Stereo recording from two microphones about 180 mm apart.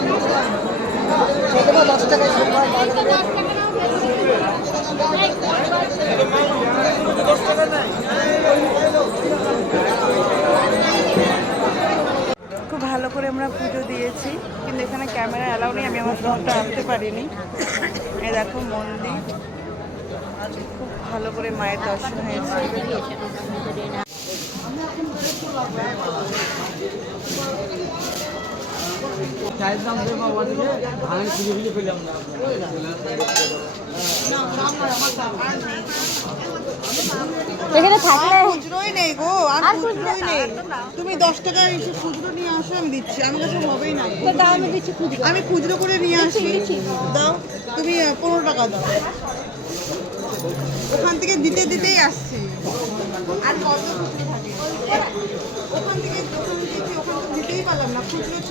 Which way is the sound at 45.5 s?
50° right (ahead or behind).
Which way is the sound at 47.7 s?
45° right (ahead or behind).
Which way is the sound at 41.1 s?
45° right (ahead or behind).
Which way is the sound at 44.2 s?
35° right (ahead or behind).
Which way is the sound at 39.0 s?
Centre (ahead or behind).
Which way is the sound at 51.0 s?
90° right.